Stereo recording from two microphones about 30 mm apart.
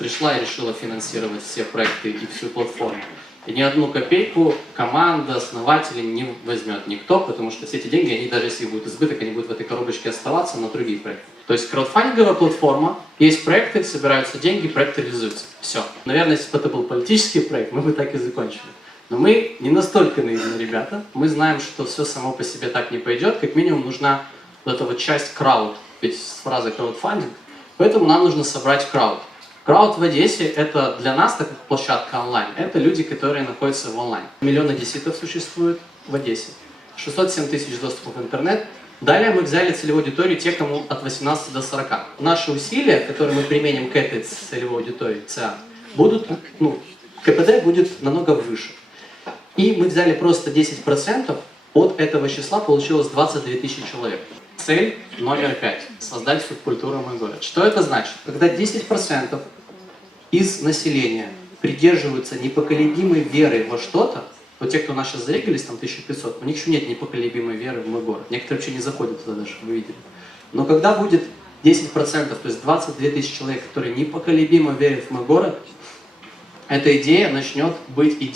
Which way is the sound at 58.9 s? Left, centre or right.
Centre.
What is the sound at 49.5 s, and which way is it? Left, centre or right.
Speech, centre.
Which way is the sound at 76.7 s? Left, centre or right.
Centre.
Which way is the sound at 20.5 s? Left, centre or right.
Centre.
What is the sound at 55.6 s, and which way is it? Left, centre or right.
Speech, centre.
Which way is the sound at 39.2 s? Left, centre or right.
Centre.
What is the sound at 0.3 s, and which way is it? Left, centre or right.
Speech, centre.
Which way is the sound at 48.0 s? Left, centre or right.
Centre.